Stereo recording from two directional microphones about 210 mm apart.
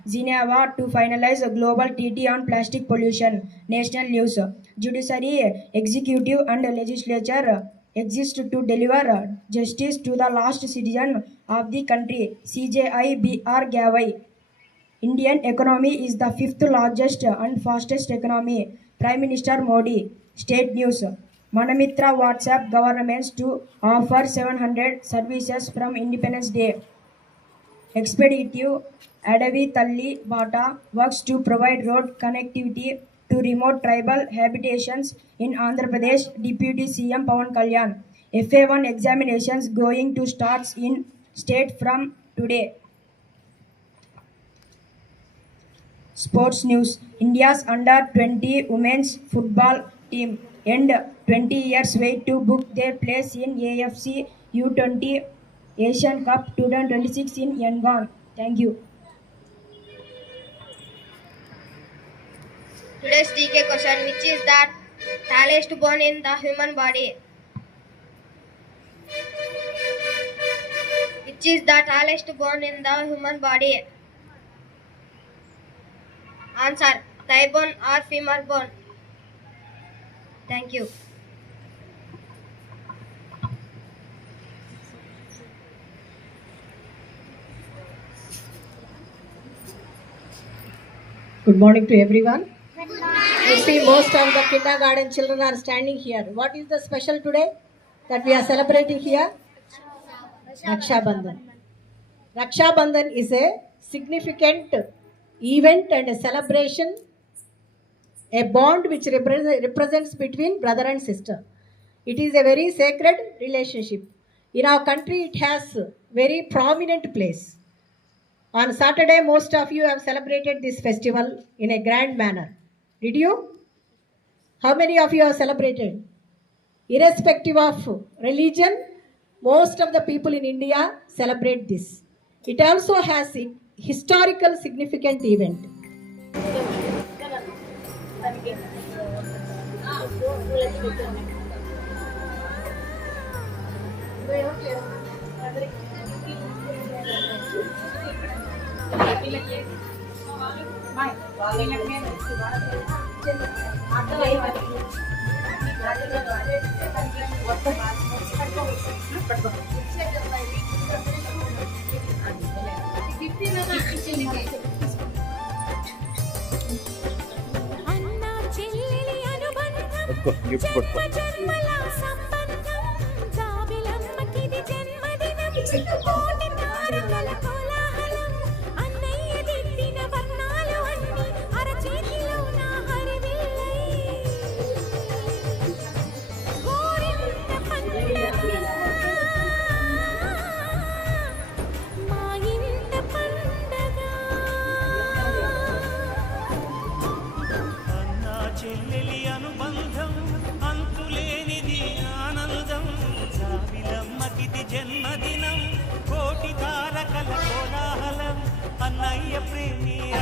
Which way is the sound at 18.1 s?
40° right (ahead or behind).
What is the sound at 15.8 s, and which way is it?
Speech, 60° right (ahead or behind).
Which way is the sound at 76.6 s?
60° right (ahead or behind).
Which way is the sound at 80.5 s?
60° right (ahead or behind).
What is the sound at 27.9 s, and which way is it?
A woman's voice, 50° right (ahead or behind).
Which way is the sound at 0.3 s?
35° right (ahead or behind).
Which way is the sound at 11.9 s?
55° right (ahead or behind).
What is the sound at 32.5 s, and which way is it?
A woman's voice, 60° right (ahead or behind).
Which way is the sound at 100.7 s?
25° right (ahead or behind).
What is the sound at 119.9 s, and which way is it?
A woman's voice, 55° right (ahead or behind).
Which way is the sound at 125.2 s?
25° right (ahead or behind).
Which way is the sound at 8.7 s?
40° right (ahead or behind).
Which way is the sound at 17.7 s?
60° right (ahead or behind).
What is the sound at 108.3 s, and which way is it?
A woman's voice, 25° right (ahead or behind).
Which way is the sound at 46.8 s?
60° right (ahead or behind).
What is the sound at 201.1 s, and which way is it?
Music, centre (ahead or behind).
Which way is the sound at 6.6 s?
60° right (ahead or behind).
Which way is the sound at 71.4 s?
60° right (ahead or behind).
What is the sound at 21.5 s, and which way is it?
Speech, 40° right (ahead or behind).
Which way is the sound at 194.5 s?
Centre (ahead or behind).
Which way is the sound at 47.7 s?
40° right (ahead or behind).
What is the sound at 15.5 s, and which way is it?
Speech, 40° right (ahead or behind).